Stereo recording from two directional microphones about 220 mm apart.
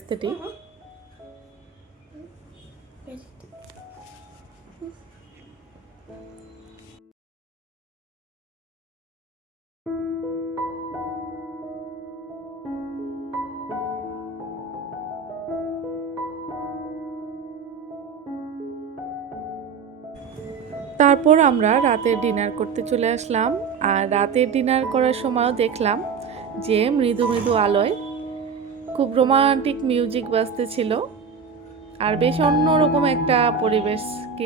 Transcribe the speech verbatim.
Tadi. তারপর আমরা রাতের ডিনার করতে চলে আসলাম আর রাতের ডিনার করার সময়ও দেখলাম যে মৃদু মৃদু আলোয় খুব রোমান্টিক মিউজিক বাজতেছিল আর বেশ অন্যরকম একটা পরিবেশ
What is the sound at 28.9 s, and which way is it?
A woman's voice, 25° right (ahead or behind).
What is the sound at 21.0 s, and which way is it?
A woman's voice, 35° right (ahead or behind).